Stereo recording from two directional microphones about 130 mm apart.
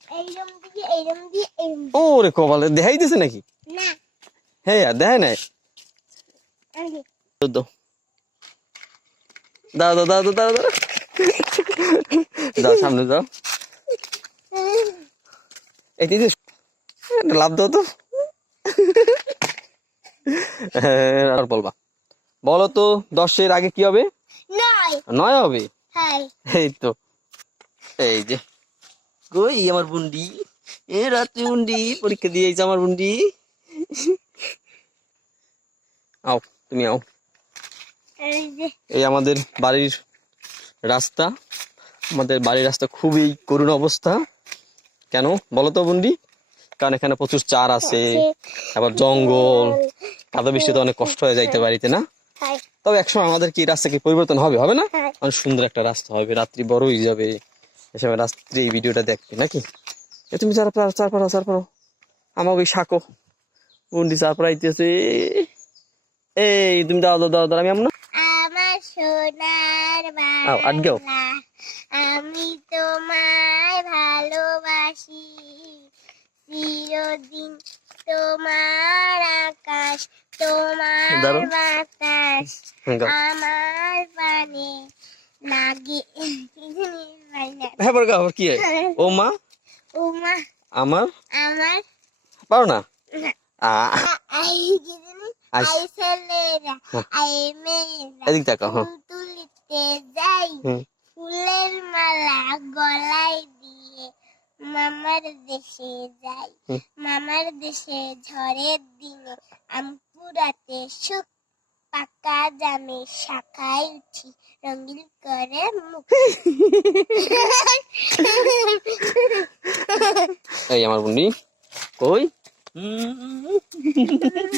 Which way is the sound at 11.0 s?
20° left (ahead or behind).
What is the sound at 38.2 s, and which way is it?
A woman's voice, 25° left (ahead or behind).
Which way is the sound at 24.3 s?
30° left (ahead or behind).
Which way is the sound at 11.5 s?
25° left (ahead or behind).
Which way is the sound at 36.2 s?
20° left (ahead or behind).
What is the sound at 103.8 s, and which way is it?
Child singing, 35° left (ahead or behind).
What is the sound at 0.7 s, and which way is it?
Child singing, 30° left (ahead or behind).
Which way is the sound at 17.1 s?
20° left (ahead or behind).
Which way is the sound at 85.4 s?
25° left (ahead or behind).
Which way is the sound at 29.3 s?
20° right (ahead or behind).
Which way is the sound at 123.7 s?
15° left (ahead or behind).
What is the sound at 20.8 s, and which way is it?
Speech, 20° left (ahead or behind).